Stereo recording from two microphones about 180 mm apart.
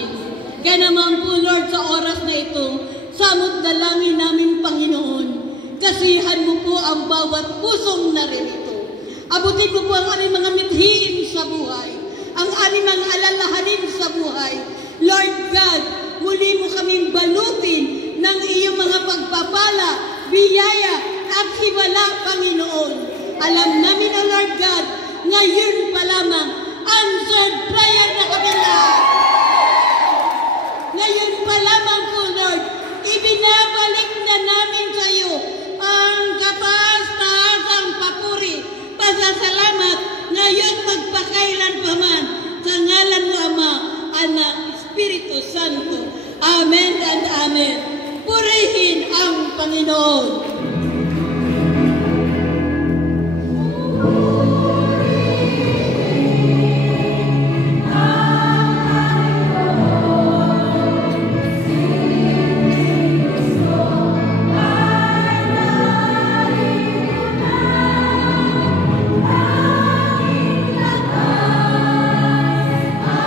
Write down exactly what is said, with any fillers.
Kaya naman po, Lord, sa oras na ito, samot dalangin namin, Panginoon, kasihan mo po ang bawat pusong naririto. Abutin mo po ang aming mga mithiin sa buhay, ang aming mga alalahanin sa buhay. Lord God, muli mo kaming balutin ng iyong mga pagpapala, biyaya, at hibala, Panginoon. Alam namin, O Lord God, ngayon pa lamang, answered prayer na kami lahat. Ngayon pa lamang po, Lord, ibinabalik na namin sa iyo ang kapaas-taasang papuri, pasasalamat, ngayon magpakailan pa man, sa ngalan mo, Ama, Anak, Espiritu Santo. Amen and Amen. Purihin ang Panginoon.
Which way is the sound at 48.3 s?
35° right (ahead or behind).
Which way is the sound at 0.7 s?
30° right (ahead or behind).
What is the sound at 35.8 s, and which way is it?
Child singing, 20° right (ahead or behind).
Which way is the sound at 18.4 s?
20° right (ahead or behind).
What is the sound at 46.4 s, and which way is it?
Speech, 35° right (ahead or behind).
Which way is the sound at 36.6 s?
25° right (ahead or behind).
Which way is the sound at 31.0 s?
20° right (ahead or behind).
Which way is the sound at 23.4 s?
20° right (ahead or behind).